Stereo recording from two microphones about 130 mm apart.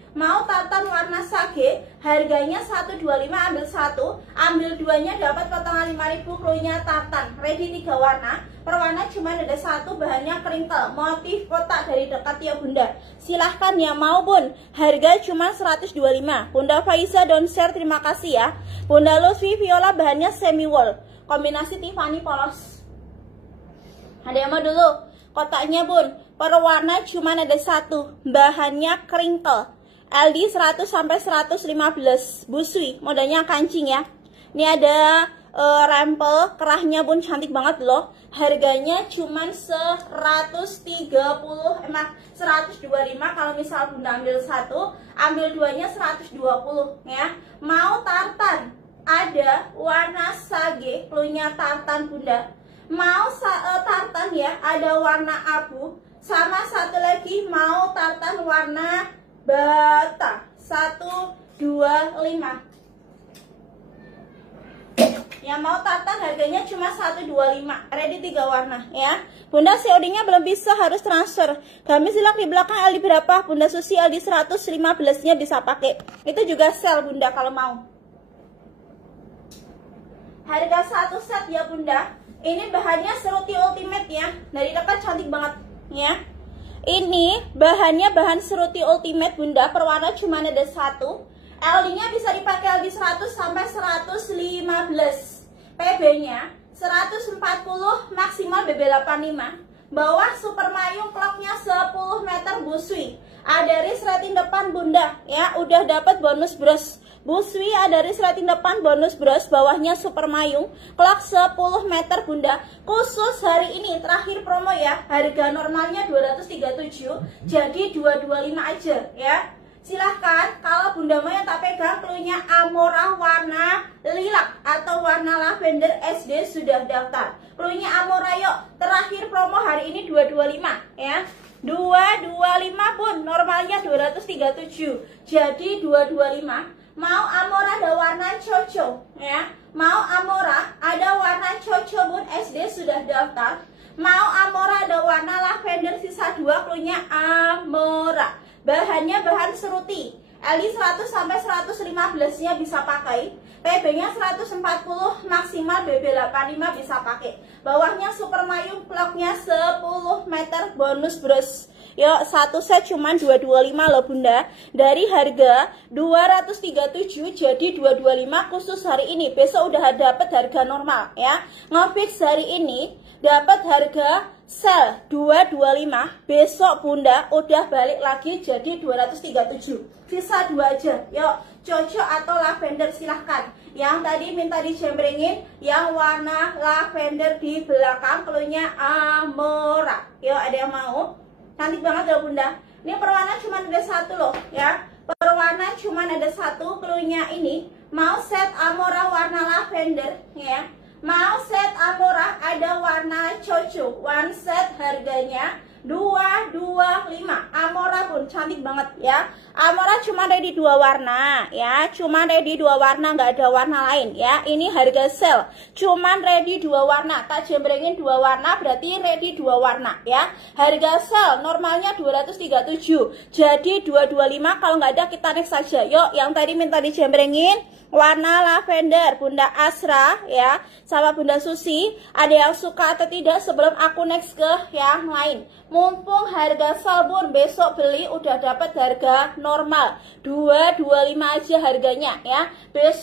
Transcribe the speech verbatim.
Mau tatan warna sage, harganya seratus dua puluh lima, ambil satu, ambil duanya dapat potongan lima ribu. Klonya tatan, ready tiga warna. Perwarna cuma ada satu, bahannya kerintel, motif kotak dari dekat ya bunda. Silahkan ya, maupun harga cuma seratus dua puluh lima. Bunda Faiza don't share, terima kasih ya. Bunda Lutfi Viola bahannya semi wool, kombinasi Tiffany polos. Ada yang mau dulu? Kotaknya bun, perwarna cuma ada satu, bahannya kerintel. L D seratus sampai seratus lima belas, busui, modalnya kancing ya. Ini ada uh, rempel, kerahnya bun cantik banget loh. Harganya cuman seratus tiga puluh, emang seratus dua puluh lima. Kalau misal bunda ambil satu, ambil duanya seratus dua puluh ya. Mau tartan, ada warna sage, klunya tartan bunda. Mau uh, tartan ya, ada warna abu. Sama satu lagi mau tartan warna bata, satu dua lima. Yang mau tartan harganya cuma seratus dua puluh lima, ready tiga warna ya. Bunda C O D-nya belum bisa, harus transfer. Kami silak di belakang L D berapa? Bunda Susi L D seratus lima belas-nya bisa pakai. Itu juga sel bunda kalau mau. Harga satu set ya bunda. Ini bahannya Seruti Ultimate ya. Dari dekat cantik banget ya. Ini bahannya bahan Seruti Ultimate bunda, perwarna cuma ada satu. L D-nya bisa dipakai L D seratus sampai seratus lima belas. P B-nya seratus empat puluh, maksimal B B delapan puluh lima. Bawah super mayung, kloknya sepuluh meter busui. Ada resleting depan bunda ya, udah dapat bonus bros. Busui ada resleting depan bonus bros, bawahnya super mayung, klok sepuluh meter bunda. Khusus hari ini terakhir promo ya, harga normalnya dua ratus tiga puluh tujuh, jadi dua ratus dua puluh lima aja ya. Silahkan, kalau bunda mau yang tak pegang, klunya Amora warna lilac atau warna lavender S D sudah daftar. Klunya Amora yuk, terakhir promo hari ini dua ratus dua puluh lima ya. dua ratus dua puluh lima pun normalnya dua ratus tiga puluh tujuh, jadi dua ratus dua puluh lima. Mau Amora ada warna coco ya. Mau Amora ada warna coco bun, S D sudah daftar. Mau Amora ada warna lavender sisa dua, klunya Amora. Bahannya bahan Seruti. L D seratus sampai seratus lima belas-nya bisa pakai. P B-nya seratus empat puluh, maksimal B B delapan puluh lima bisa pakai. Bawahnya super mayung, kloknya sepuluh meter bonus bros. Yuk, satu set cuman dua ratus dua puluh lima loh bunda. Dari harga dua ratus tiga puluh tujuh jadi dua ratus dua puluh lima khusus hari ini. Besok udah dapat harga normal ya. Ngefix hari ini dapat harga sel dua ratus dua puluh lima. Besok bunda udah balik lagi jadi dua ratus tiga puluh tujuh. Sisa dua aja. Yuk, cocok atau lavender silahkan. Yang tadi minta dicembrengin yang warna lavender di belakang, klunya Amora. Yuk, ada yang mau? Cantik banget loh bunda. Ini perwarna cuma ada satu loh ya. Perwarna cuma ada satu, klunya ini. Mau set Amora warna lavender ya. Mau set Amora ada warna coco. One set harganya dua ratus dua puluh lima. Amora pun cantik banget ya. Amora cuma ready dua warna ya. Cuma ready dua warna, nggak ada warna lain ya. Ini harga sel. Cuman ready dua warna. Tak jembrengin dua warna berarti ready dua warna ya. Harga sel normalnya dua ratus tiga puluh tujuh. Jadi dua ratus dua puluh lima, kalau nggak ada kita next saja. Yuk, yang tadi minta dijembrengin warna lavender Bunda Asra ya, sama Bunda Susi. Ada yang suka atau tidak sebelum aku next ke yang lain? Mumpung harga salbun besok beli udah dapat harga normal dua ratus dua puluh lima aja harganya ya. Besok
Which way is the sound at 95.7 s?
35° left (ahead or behind).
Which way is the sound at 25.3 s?
35° left (ahead or behind).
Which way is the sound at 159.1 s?
35° left (ahead or behind).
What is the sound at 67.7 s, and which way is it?
A woman's voice, 40° left (ahead or behind).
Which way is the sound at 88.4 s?
50° left (ahead or behind).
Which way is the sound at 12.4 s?
35° left (ahead or behind).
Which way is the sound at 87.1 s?
45° left (ahead or behind).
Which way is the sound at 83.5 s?
40° left (ahead or behind).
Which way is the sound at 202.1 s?
35° left (ahead or behind).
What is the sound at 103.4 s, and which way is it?
A woman's voice, 35° left (ahead or behind).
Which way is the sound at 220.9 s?
35° left (ahead or behind).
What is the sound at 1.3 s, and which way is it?
A woman's voice, 35° left (ahead or behind).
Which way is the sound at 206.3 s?
35° left (ahead or behind).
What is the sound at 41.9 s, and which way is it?
A child's voice, 30° left (ahead or behind).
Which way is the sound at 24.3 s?
40° left (ahead or behind).